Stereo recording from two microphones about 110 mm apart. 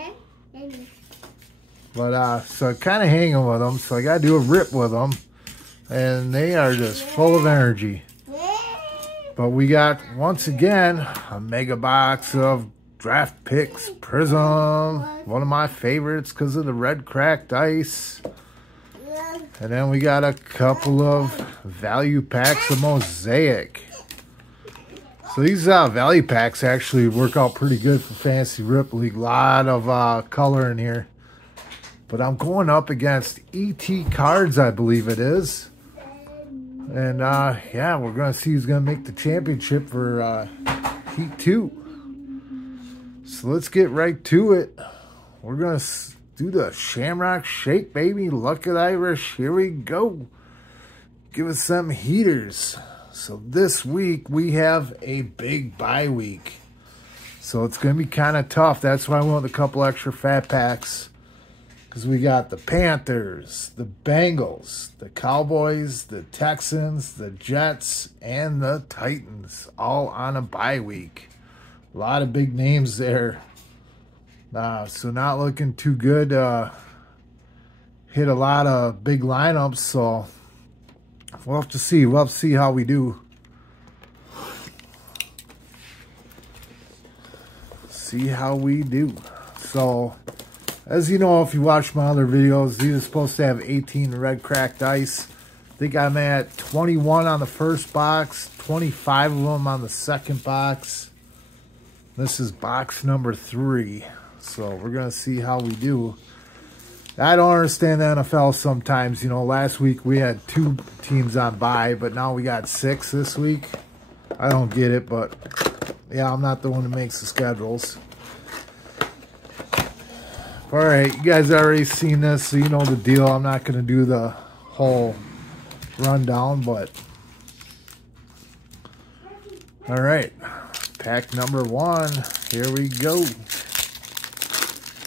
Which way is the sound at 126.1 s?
40° left (ahead or behind).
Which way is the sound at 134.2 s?
35° left (ahead or behind).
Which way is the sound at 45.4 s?
30° left (ahead or behind).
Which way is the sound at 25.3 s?
5° right (ahead or behind).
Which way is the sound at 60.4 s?
35° left (ahead or behind).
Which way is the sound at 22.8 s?
5° left (ahead or behind).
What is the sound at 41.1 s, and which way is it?
Speech, 20° left (ahead or behind).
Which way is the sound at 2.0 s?
45° left (ahead or behind).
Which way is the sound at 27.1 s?
20° left (ahead or behind).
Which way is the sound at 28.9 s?
20° left (ahead or behind).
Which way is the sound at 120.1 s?
35° left (ahead or behind).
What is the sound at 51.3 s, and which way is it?
Speech, 20° left (ahead or behind).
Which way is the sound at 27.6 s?
50° left (ahead or behind).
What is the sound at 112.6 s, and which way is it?
Speech, 25° left (ahead or behind).